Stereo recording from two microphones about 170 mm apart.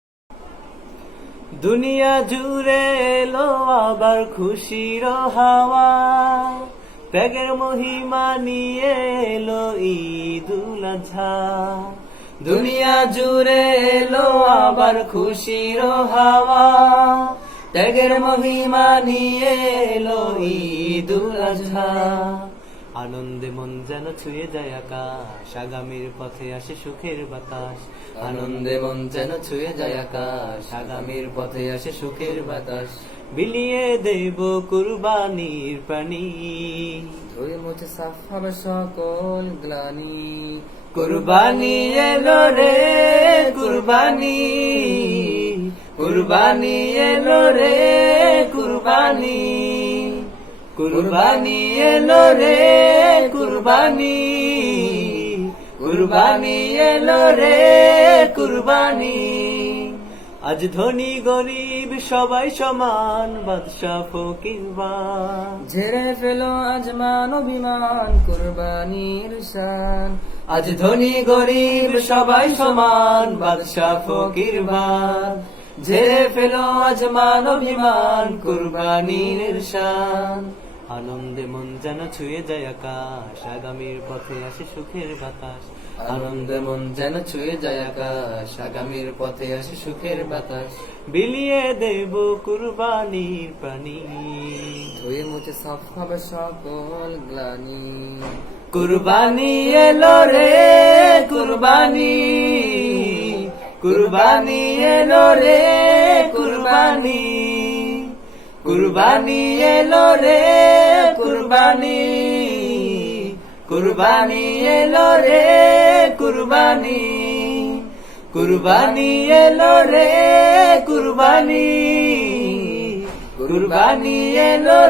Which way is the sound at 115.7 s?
Centre (ahead or behind).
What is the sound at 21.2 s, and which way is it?
Speech, 10° right (ahead or behind).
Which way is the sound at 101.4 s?
30° left (ahead or behind).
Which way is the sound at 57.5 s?
Centre (ahead or behind).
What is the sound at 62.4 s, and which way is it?
Speech, centre (ahead or behind).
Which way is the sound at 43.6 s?
Centre (ahead or behind).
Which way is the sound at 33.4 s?
10° right (ahead or behind).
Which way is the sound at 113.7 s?
Centre (ahead or behind).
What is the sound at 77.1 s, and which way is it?
Music, 30° left (ahead or behind).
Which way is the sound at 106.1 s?
25° left (ahead or behind).